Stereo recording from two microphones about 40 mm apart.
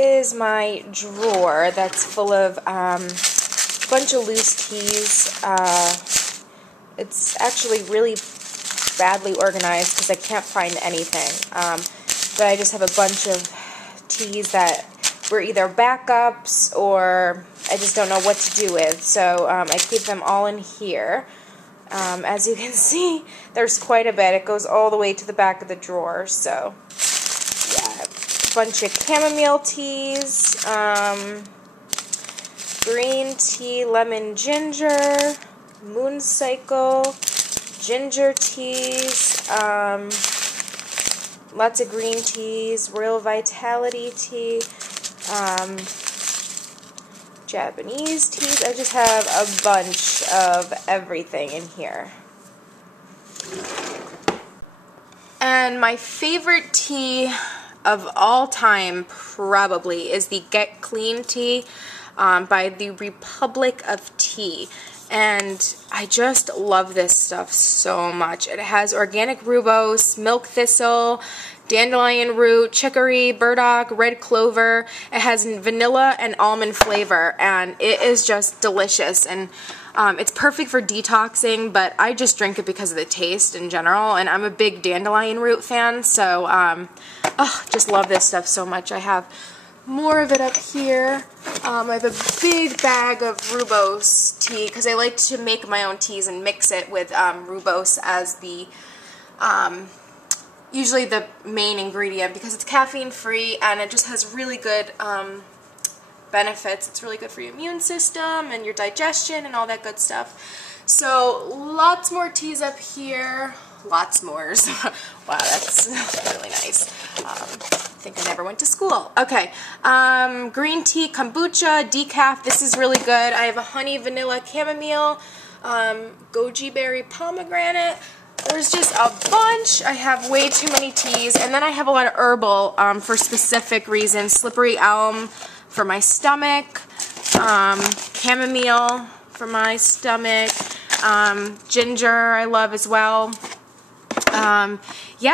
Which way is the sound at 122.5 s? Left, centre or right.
Centre.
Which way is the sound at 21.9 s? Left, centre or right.
Centre.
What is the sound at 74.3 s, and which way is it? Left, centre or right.
Speech, right.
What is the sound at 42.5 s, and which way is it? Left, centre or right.
A woman's voice, left.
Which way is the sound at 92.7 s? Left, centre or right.
Centre.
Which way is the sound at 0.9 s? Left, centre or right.
Centre.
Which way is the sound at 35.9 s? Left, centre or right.
Centre.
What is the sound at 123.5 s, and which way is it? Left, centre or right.
A woman's voice, left.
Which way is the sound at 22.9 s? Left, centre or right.
Left.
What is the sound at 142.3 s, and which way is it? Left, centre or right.
Speech, centre.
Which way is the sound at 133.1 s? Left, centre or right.
Centre.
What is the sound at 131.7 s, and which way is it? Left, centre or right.
Speech, right.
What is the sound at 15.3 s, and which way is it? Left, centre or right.
Speech, left.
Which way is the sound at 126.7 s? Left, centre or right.
Left.